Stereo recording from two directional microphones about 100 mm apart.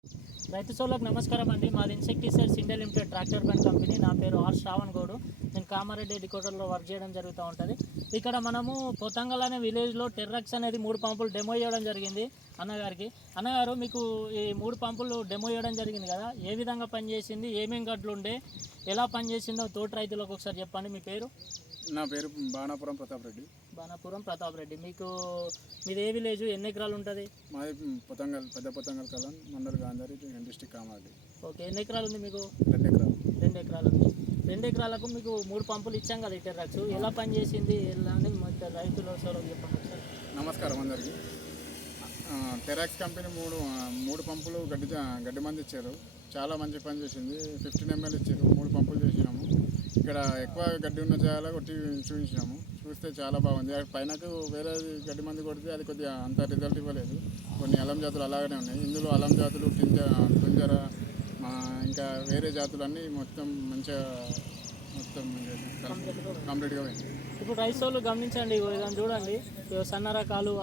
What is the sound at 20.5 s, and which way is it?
Speech, 10° left (ahead or behind).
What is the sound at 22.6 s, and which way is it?
Speech, 10° right (ahead or behind).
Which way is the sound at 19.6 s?
25° left (ahead or behind).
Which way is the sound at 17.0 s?
5° left (ahead or behind).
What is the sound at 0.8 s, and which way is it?
Speech, 25° left (ahead or behind).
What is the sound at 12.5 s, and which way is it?
Speech, 5° left (ahead or behind).